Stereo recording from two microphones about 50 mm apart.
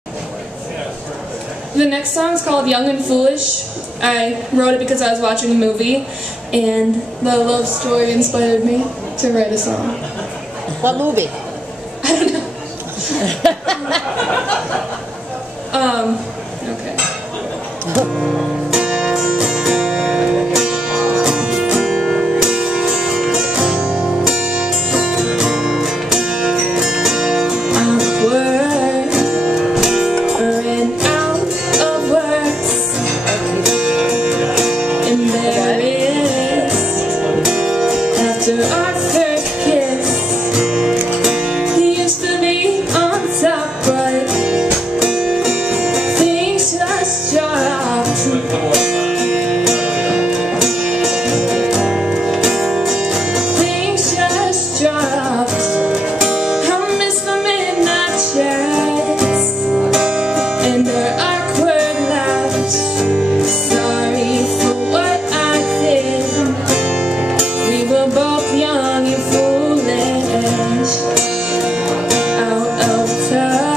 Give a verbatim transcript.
The next song is called Young and Foolish. I wrote it because I was watching a movie, and the love story inspired me to write a song. What movie? I don't know. um, okay. After our first kiss, he used to be on top, but things just dropped. Things just dropped. I miss the midnight chats and our awkward laughs. Sorry for what I did. We were both young and foolish, out of touch.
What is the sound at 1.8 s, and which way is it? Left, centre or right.
A woman's voice, centre.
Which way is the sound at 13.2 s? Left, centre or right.
Centre.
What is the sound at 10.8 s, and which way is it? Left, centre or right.
A woman's voice, right.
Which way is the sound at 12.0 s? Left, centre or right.
Centre.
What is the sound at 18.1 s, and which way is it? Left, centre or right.
A woman's voice, centre.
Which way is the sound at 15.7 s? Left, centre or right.
Centre.